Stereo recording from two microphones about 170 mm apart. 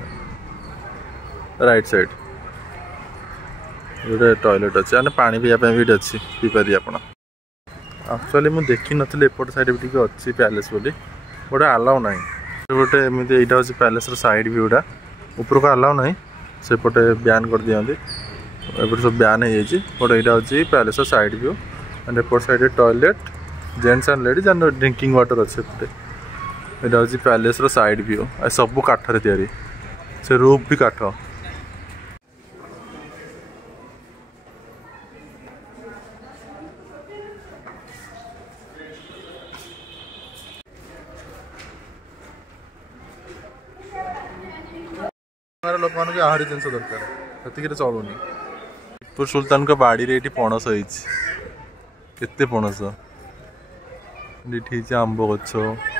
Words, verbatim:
right side गोटे toilet अच्छे आने पानी पीवा भी अच्छी पीपारे आप एक्चुअली मुझे देखी नी एपट साइड भी अच्छी पैलेस बोली गोटे आलाउ ना गोटे एमती यहाँ हूँ पैलेस साइड व्यूटा ऊपर को आलाउ ना सेपटे ब्यान कर दिखती एपटे सब ब्यान हो गोटे यहाँ हूँ palace side view and एपट side toilet gents and ladies and drinking water अच्छे एपटे यहाँ हूँ पैलेस साइड व्यू सब काठर तैयारी से रूफ भी काठ लोक मान आहरी जिन दरकार से चलूनी टीपू सुल्तान को बाड़ी रे पणस होते पणस आंब गछ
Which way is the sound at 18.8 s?
15° left (ahead or behind).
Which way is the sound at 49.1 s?
10° left (ahead or behind).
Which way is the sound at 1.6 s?
25° left (ahead or behind).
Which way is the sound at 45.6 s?
Centre (ahead or behind).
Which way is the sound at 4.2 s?
10° left (ahead or behind).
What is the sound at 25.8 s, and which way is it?
Speech, 15° left (ahead or behind).